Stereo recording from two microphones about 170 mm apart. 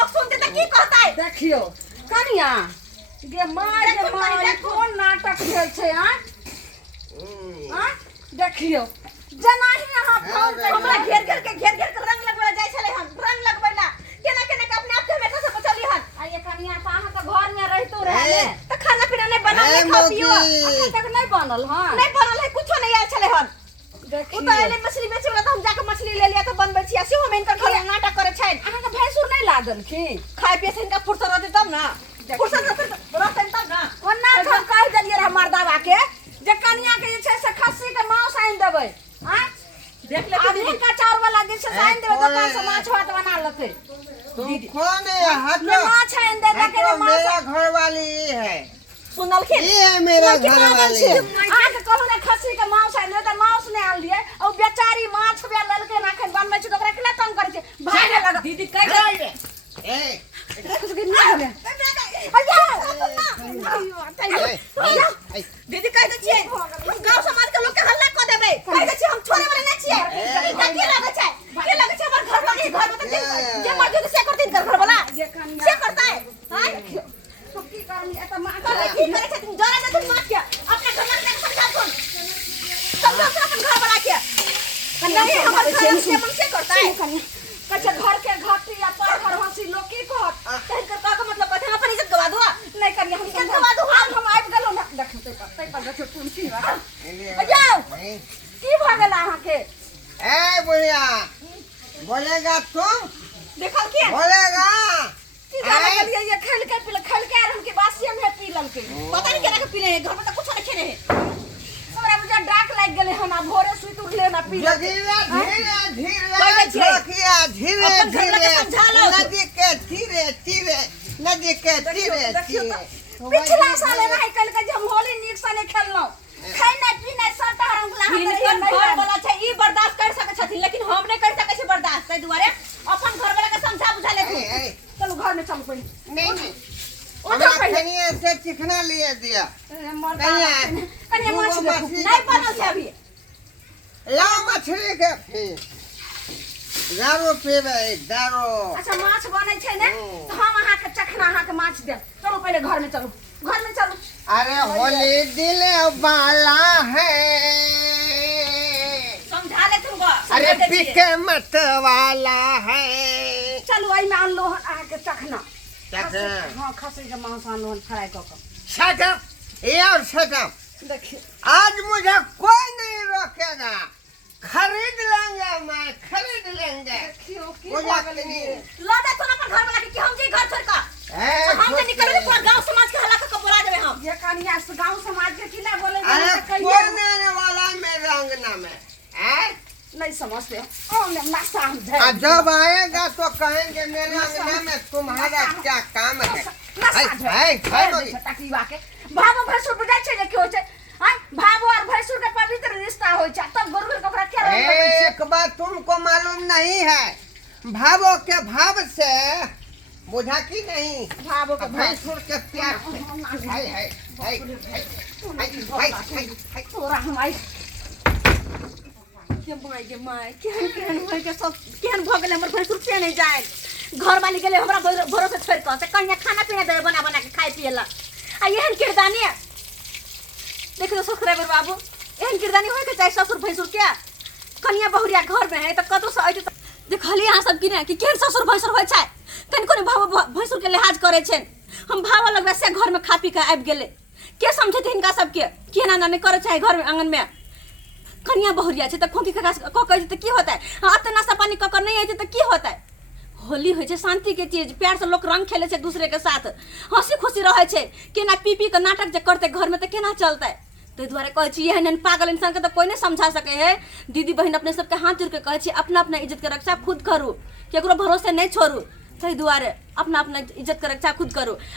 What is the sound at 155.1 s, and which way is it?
Child singing, 20° left (ahead or behind).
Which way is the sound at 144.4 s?
5° right (ahead or behind).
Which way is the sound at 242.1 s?
30° right (ahead or behind).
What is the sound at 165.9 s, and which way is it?
Speech, 5° left (ahead or behind).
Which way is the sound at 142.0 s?
15° right (ahead or behind).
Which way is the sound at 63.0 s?
25° right (ahead or behind).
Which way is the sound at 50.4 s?
40° left (ahead or behind).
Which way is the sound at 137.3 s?
25° right (ahead or behind).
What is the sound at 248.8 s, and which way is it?
Speech, 10° right (ahead or behind).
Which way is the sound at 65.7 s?
90° right.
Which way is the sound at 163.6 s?
35° right (ahead or behind).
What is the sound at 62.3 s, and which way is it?
A child's voice, 15° right (ahead or behind).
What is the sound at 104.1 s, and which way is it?
A child's voice, 5° left (ahead or behind).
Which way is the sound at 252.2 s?
30° right (ahead or behind).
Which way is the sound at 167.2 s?
10° right (ahead or behind).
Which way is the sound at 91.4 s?
20° right (ahead or behind).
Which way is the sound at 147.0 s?
Centre (ahead or behind).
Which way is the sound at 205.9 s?
15° right (ahead or behind).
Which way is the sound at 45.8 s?
10° right (ahead or behind).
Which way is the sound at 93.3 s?
20° right (ahead or behind).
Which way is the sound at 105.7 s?
20° right (ahead or behind).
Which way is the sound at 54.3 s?
5° left (ahead or behind).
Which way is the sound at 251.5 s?
10° right (ahead or behind).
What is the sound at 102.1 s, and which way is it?
A child's voice, centre (ahead or behind).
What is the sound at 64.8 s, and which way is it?
Speech, 30° right (ahead or behind).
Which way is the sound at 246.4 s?
10° right (ahead or behind).